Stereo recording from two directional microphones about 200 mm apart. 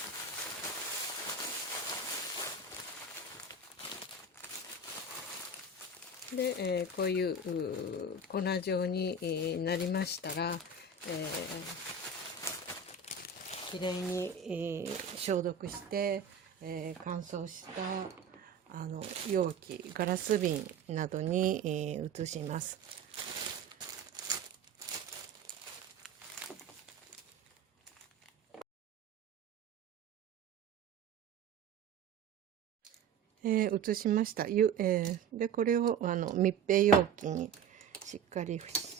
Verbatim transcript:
で、えー、こういう粉状になりましたら、えー、きれいに、えー、消毒して、えー、乾燥したあの容器、ガラス瓶などに、えー、移します。えー、移しました。ゆ、えー、でこれをあの密閉容器にしっかり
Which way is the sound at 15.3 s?
40° right (ahead or behind).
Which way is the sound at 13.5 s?
20° left (ahead or behind).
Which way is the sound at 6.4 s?
55° left (ahead or behind).